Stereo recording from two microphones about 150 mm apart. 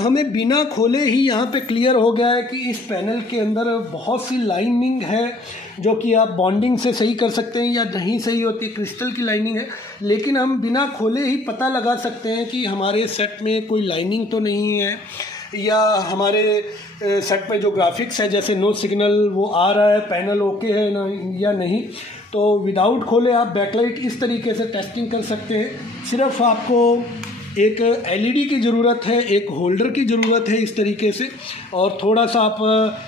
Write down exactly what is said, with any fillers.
हमें बिना खोले ही यहाँ पे क्लियर हो गया है कि इस पैनल के अंदर बहुत सी लाइनिंग है जो कि आप बॉन्डिंग से सही कर सकते हैं या नहीं सही होती, क्रिस्टल की लाइनिंग है, लेकिन हम बिना खोले ही पता लगा सकते हैं कि हमारे सेट में कोई लाइनिंग तो नहीं है या हमारे सेट में जो ग्राफिक्स है जैसे नो सिग्नल वो आ रहा है, पैनल ओके है ना या नहीं। तो विदाउट खोले आप बैकलाइट इस तरीके से टेस्टिंग कर सकते हैं। सिर्फ आपको एक एलईडी की ज़रूरत है, एक होल्डर की ज़रूरत है इस तरीके से, और थोड़ा सा आप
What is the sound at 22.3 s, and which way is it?
A man's voice, 40° left (ahead or behind).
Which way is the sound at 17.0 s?
25° left (ahead or behind).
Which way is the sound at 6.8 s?
30° left (ahead or behind).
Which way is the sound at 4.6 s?
45° left (ahead or behind).